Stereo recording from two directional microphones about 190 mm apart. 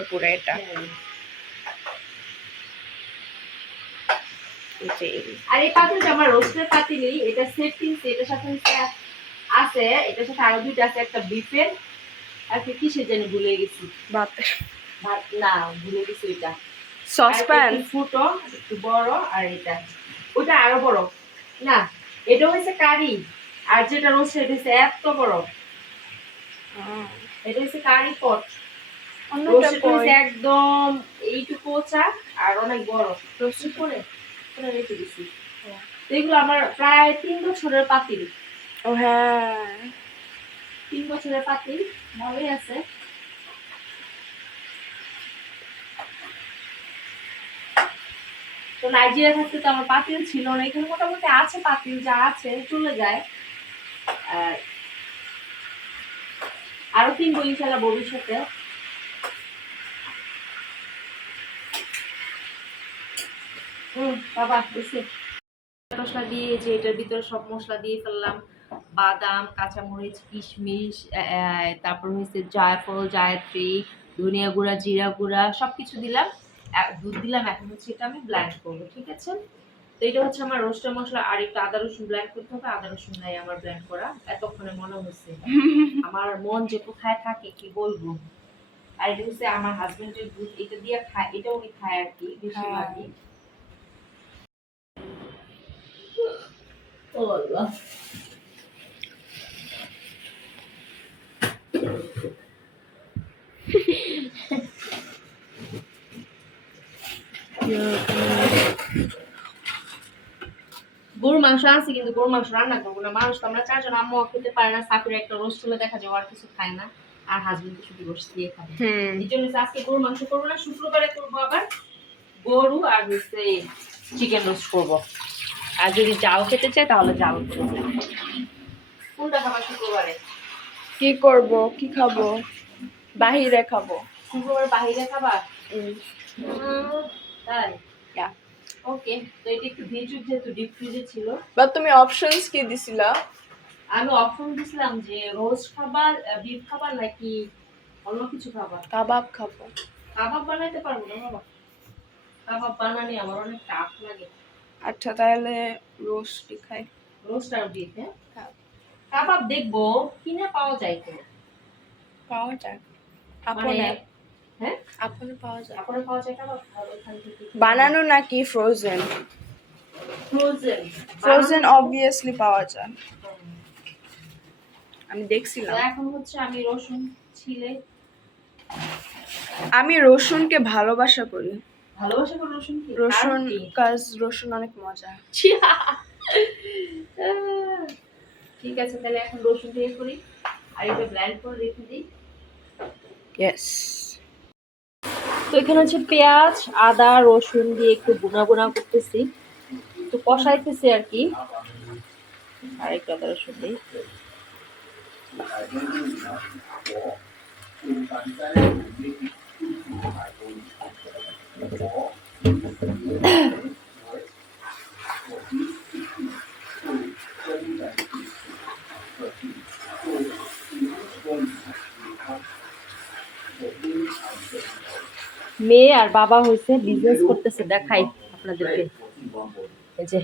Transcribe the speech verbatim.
পুরো এটা আর এই পাতিলটা আমার রোস্টের পাতিলই, এটা সেট কিনছি, এটার সাথে আছে, এটার সাথে আরো দুইটা আছে, একটা বিফের আর কিসের জানি ভুলে গেছি, ভাত ভাত না ভুলে গেছি, এটা সসপ্যান ফুটো একটু বড়, আর এটা ওটা আরো বড় না, এটা হচ্ছে কারি, আর যেটা রোস্ট এটা হচ্ছে এত বড়, এটা হচ্ছে কারি পট, রোস্ট হচ্ছে একদম এইটুকু চা আর অনেক বড় রোস্ট করে করে রেখে দিছি। এগুলো আমার প্রায় তিন বছরের পাতিল। ও হ্যাঁ, তিন বছরের পাতিল, ভালোই আছে। তো নাইজেরিয়া থাকতে তো আমার পাতিল ছিল না, এখানে মোটামুটি আছে পাতিল, যা আছে চলে যায়। আর আরো কিনবো ইনশাল্লাহ ভবিষ্যতে। হুম বাবা মশলা দিয়ে যে এটার ভিতরে সব মশলা দিয়ে ফেললাম, বাদাম, কাঁচামরিচ, কিশমিশ, তারপর হচ্ছে জায়ফল, জায়ত্রী, ধনিয়া গুঁড়া, জিরা গুঁড়া সবকিছু দিলাম, দুধ দিলাম। এখন হচ্ছে এটা আমি ব্লেন্ড করবো, ঠিক আছে? তো এটা হচ্ছে আমার রোস্টার মশলা। আর একটু আদা রসুন ব্লেন্ড করতে হবে, আদা রসুন নাই আমার ব্লেন্ড করা, এতক্ষণে মনে হচ্ছে আমার মন যে কোথায় থাকে কি বলবো। আর এটা হচ্ছে আমার হাজবেন্ডের দুধ, এটা দিয়ে খায়, এটাও আমি খাই আর কি বেশিরভাগই। ও আল্লাহ, গরুর মাংস আছে কিন্তু গরুর মাংস রান্না করবো না, মানুষ তো আমরা চারজন, আম্মু খেতে পারে না, সাফির একটা রোস্ট হলে দেখা যায় আর কিছু খায় না, আর হাজবেন্ড তো শুধু রোস্ট দিয়ে খাবে। এই জন্য আজকে গরুর মাংস করবো না, শুক্রবারে করবো আবার গরু আর হচ্ছে চিকেন রোস্ট করবো। আর যদি জাল খেতে চাই তাহলে জাল করবো। কোনটা খাবা শুক্রবারে? কি করবো, কি খাবো? বাহিরে খাবো। শুক্রবার বাহিরে খাবা? তাই ওকে। তো এটা একটু ভেজু, যেহেতু ডিপ ফ্রিজে ছিল। বাট তুমি অপশনস কি দিছিলা? আমি অপশন দিছিলাম যে রোস্ট খাবা, বিফ খাবা নাকি অন্য কিছু খাবা। কাবাব খাবো। কাবাব বানাইতে পারবো না বাবা, কাবাব বানানি আমার অনেক টাফ লাগে। আচ্ছা তাহলে রোস্ট খাই। রোস্ট আর বিফ? হ্যাঁ। কাবাব দেখবো কিনে পাওয়া যায় কিনা। পাওয়া যায় আপনে? হ্যাঁ আপনে পাওয়া যায়। আপনে পাওয়া যায় কাবাব? বানানো নাকি ফ্রোজেন? ফ্রোজেন। ফ্রোজেন অবভিয়াসলি পাওয়া যায়, আমি দেখছিলাম। এখন হচ্ছে আমি রসুন ছিলে, আমি রসুনকে ভালোবাসা করি। ভালোবাসা করি রসুন? রসুন কাজ রসুন অনেক মজা। ঠিক আছে তাহলে এখন রসুন দিয়ে করি আর এটা ব্লেন্ড করে রেখে দিই। ইয়েস। তো এখানে হচ্ছে পেঁয়াজ, আদা, রসুন দিয়ে একটু গুনা গুনা করতেছি, একটু কষাইতেছি আর কি। আর একটু আদা রসুন দিই। মেয়ে আর বাবা হয়েছে বিজনেস করতেছে, দেখাই আপনাদেরকে। এই যে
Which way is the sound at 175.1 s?
10° left (ahead or behind).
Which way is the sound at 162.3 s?
15° left (ahead or behind).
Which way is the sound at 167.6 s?
20° left (ahead or behind).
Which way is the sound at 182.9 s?
15° left (ahead or behind).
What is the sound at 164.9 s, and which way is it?
A woman's voice, 20° left (ahead or behind).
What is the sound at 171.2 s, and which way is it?
Speech, 15° left (ahead or behind).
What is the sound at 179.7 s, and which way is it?
Speech, 10° left (ahead or behind).